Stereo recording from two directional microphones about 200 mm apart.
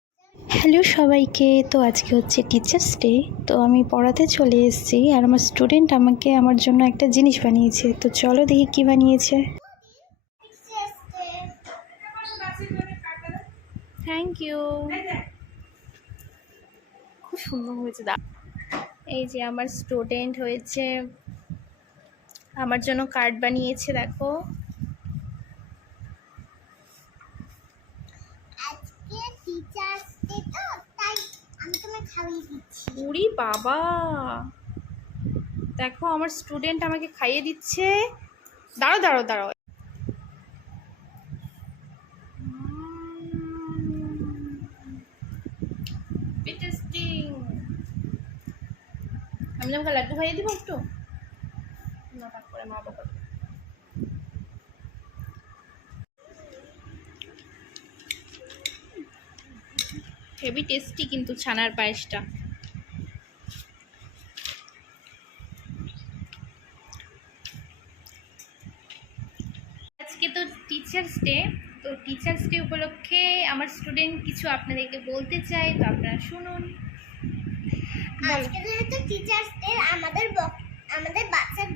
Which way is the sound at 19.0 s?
10° left (ahead or behind).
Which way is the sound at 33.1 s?
5° left (ahead or behind).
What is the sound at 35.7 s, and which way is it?
A woman's voice, centre (ahead or behind).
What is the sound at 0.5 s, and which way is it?
Speech, 40° left (ahead or behind).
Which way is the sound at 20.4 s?
15° left (ahead or behind).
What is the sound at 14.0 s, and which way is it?
Speech, 5° right (ahead or behind).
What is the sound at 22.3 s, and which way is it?
A woman's voice, 10° left (ahead or behind).